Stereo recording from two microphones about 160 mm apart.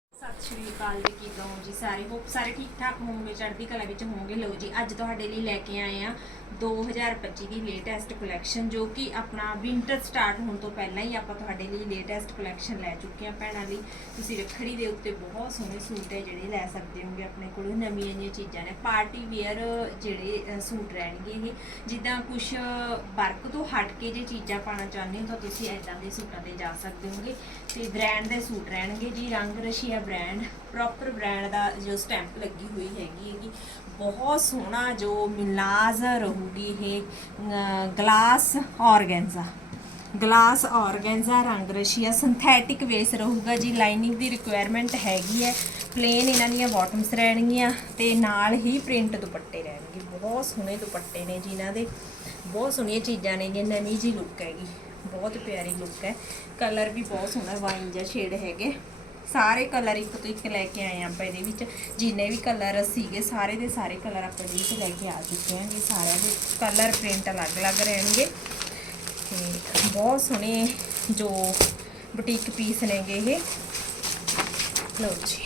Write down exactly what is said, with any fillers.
ਸਤਿ ਸ਼੍ਰੀ ਅਕਾਲ ਜੀ, ਕਿਦਾਂ ਹੋ ਜੀ ਸਾਰੇ? ਹੋਪ ਸਾਰੇ ਠੀਕ ਠਾਕ ਹੋਵੋਗੇ, ਚੜ੍ਹਦੀ ਕਲਾ ਵਿੱਚ ਹੋਵੋਗੇ। ਲਓ ਜੀ, ਅੱਜ ਤੁਹਾਡੇ ਲਈ ਲੈ ਕੇ ਆਏ ਆ ਦੋ ਹਜ਼ਾਰ ਪੱਚੀ ਦੀ ਲੇਟੈਸਟ ਕਲੈਕਸ਼ਨ, ਜੋ ਕਿ ਆਪਣਾ ਵਿੰਟਰ ਸਟਾਰਟ ਹੋਣ ਤੋਂ ਪਹਿਲਾਂ ਹੀ ਆਪਾਂ ਤੁਹਾਡੇ ਲਈ ਲੇਟੈਸਟ ਕਲੈਕਸ਼ਨ ਲੈ ਚੁੱਕੇ ਆ ਭੈਣਾਂ ਲਈ। ਤੁਸੀਂ ਰੱਖੜੀ ਦੇ ਉੱਤੇ ਬਹੁਤ ਸੋਹਣੇ ਸੂਟ ਹੈ ਜਿਹੜੇ ਲੈ ਸਕਦੇ ਹੋਗੇ। ਆਪਣੇ ਕੋਲ ਨਵੀਆਂ ਨਵੀਆਂ ਚੀਜ਼ਾਂ ਨੇ, ਪਾਰਟੀ ਵੇਅਰ ਜਿਹੜੇ ਸੂਟ ਰਹਿਣਗੇ ਇਹ। ਜਿੱਦਾਂ ਕੁਛ ਵਰਕ ਤੋਂ ਹਟ ਕੇ ਜੇ ਚੀਜ਼ਾਂ ਪਾਉਣਾ ਚਾਹੁੰਦੇ ਹੋ ਤਾਂ ਤੁਸੀਂ ਇੱਦਾਂ ਦੇ ਸੂਟਾਂ 'ਤੇ ਜਾ ਸਕਦੇ ਹੋਗੇ। ਤੇ ਬ੍ਰਾਂਡ ਦੇ ਸੂਟ ਰਹਿਣਗੇ ਜੀ, ਰੰਗ ਰਸ਼ੀਆ ਬ੍ਰਾਂਡ, ਪ੍ਰੋਪਰ ਬ੍ਰਾਂਡ ਦਾ ਜੋ ਸਟੈਂਪ ਲੱਗੀ ਹੋਈ ਹੈਗੀ ਹੈਗੀ। ਬਹੁਤ ਸੋਹਣਾ ਜੋ ਮਿਲਾਜ਼ ਰਹੂਗੀ ਇਹ ਗਲਾਸ ਔਰਗੈਂਜ਼ਾ, ਗਲਾਸ ਔਰਗੈਂਜ਼ਾ ਰੰਗ ਰਸ਼ੀਆ ਸਿੰਥੈਟਿਕ ਵੇਸ ਰਹੂਗਾ ਜੀ। ਲਾਈਨਿੰਗ ਦੀ ਰਿਕੁਆਇਰਮੈਂਟ ਹੈਗੀ ਹੈ। ਪਲੇਨ ਇਹਨਾਂ ਦੀਆਂ ਬਾਟਮਸ ਰਹਿਣਗੀਆਂ ਤੇ ਨਾਲ ਹੀ ਪ੍ਰਿੰਟ ਦੁਪੱਟੇ ਰਹਿਣਗੇ। ਬਹੁਤ ਸੋਹਣੇ ਦੁਪੱਟੇ ਨੇ ਜੀ ਇਹਨਾਂ ਦੇ, ਬਹੁਤ ਸੋਹਣੀਆਂ ਚੀਜ਼ਾਂ ਨੇ ਜੀ। ਨਵੀਂ ਜੀ ਲੁੱਕ ਹੈਗੀ, ਬਹੁਤ ਪਿਆਰੀ ਲੁੱਕ ਹੈ। ਕਲਰ ਵੀ ਬਹੁਤ ਸੋਹਣਾ ਵਾਈਨ ਜਿਹਾ ਸ਼ੇਡ ਹੈਗੇ। ਸਾਰੇ ਕਲਰ ਇੱਕ ਤੋਂ ਇੱਕ ਲੈ ਕੇ ਆਏ ਆਪਾਂ ਇਹਦੇ ਵਿੱਚ। ਜਿੰਨੇ ਵੀ ਕਲਰ ਸੀਗੇ ਸਾਰੇ ਦੇ ਸਾਰੇ ਕਲਰ ਆਪਾਂ ਇਹਦੇ ਵਿੱਚ ਲੈ ਕੇ ਆ ਚੁੱਕੇ ਹਾਂ ਜੀ। ਸਾਰਿਆਂ ਦੇ ਕਲਰ ਪ੍ਰਿੰਟ ਅਲੱਗ-ਅਲੱਗ ਰਹਿਣਗੇ ਤੇ ਬਹੁਤ ਸੋਹਣੇ ਜੋ ਬੁਟੀਕ ਪੀਸ ਨੇਗੇ ਇਹ। ਲਓ ਜੀ,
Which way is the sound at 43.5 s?
5° right (ahead or behind).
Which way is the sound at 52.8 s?
5° left (ahead or behind).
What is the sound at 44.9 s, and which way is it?
A woman's voice, 10° left (ahead or behind).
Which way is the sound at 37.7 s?
20° left (ahead or behind).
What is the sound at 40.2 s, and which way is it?
A woman's voice, 15° left (ahead or behind).